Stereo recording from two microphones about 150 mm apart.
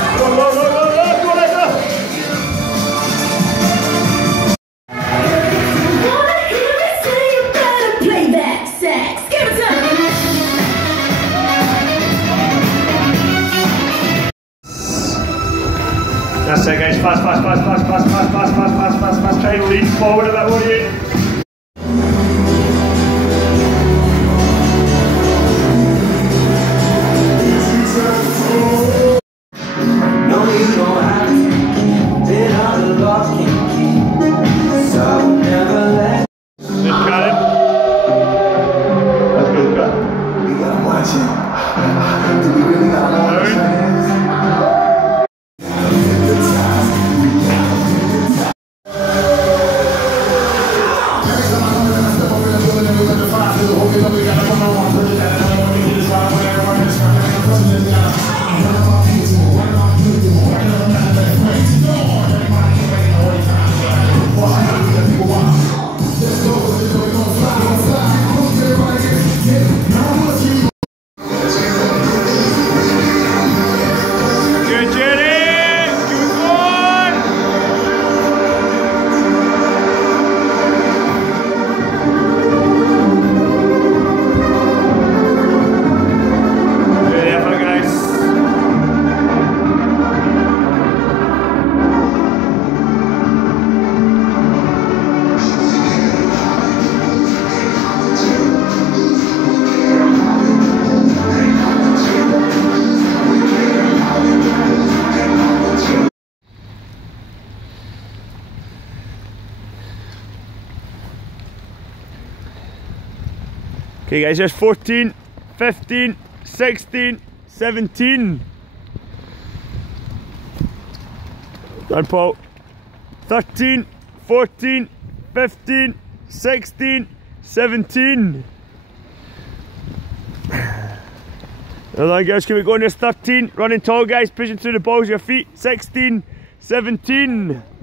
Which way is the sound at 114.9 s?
10° right (ahead or behind).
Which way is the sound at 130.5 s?
20° right (ahead or behind).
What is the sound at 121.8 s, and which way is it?
Speech, 25° right (ahead or behind).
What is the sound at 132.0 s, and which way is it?
Speech, 20° right (ahead or behind).